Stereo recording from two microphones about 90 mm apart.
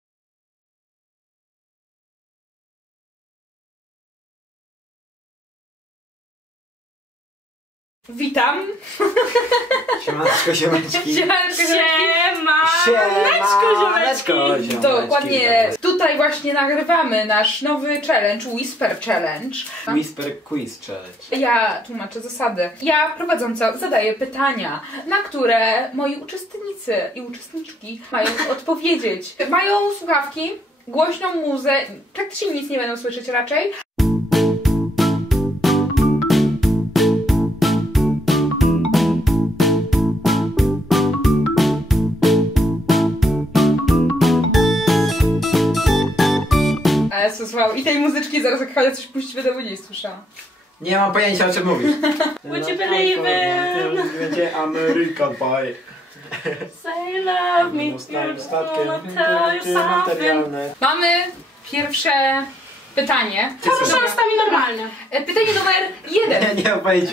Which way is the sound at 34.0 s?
Centre (ahead or behind).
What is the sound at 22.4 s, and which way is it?
A woman's voice, 20° left (ahead or behind).